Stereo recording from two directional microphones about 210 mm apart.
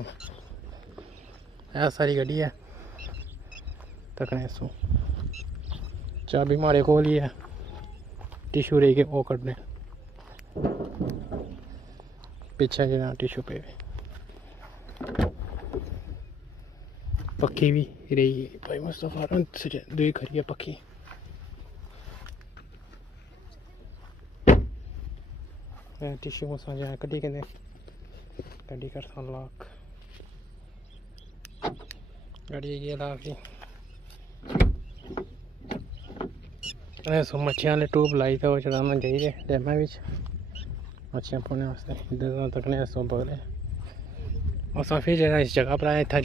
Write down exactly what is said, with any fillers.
आ सारी गड्डी है तकने सो चाबी मारे को ही है टिश्यू रह के वो कटने पीछे जो टिश्यू पे पक्की भी रही है भाई मुस्तफा दुई खरी है पक्की टिश्यू मुसा जाए कड़ी कहते कड़ी कर लाख गाड़ी गया लाख सो मच्छियां वाले टूब लाई था वो चढ़ाना चाहिए डैमा बिच मच्छियां पाने वास्ते इधर तकने सो बगले और काफ़ी जगह इस जगह पर आए था।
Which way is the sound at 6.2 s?
25° right (ahead or behind).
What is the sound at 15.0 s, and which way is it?
Vehicle, 5° left (ahead or behind).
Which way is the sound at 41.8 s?
15° right (ahead or behind).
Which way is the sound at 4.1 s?
10° right (ahead or behind).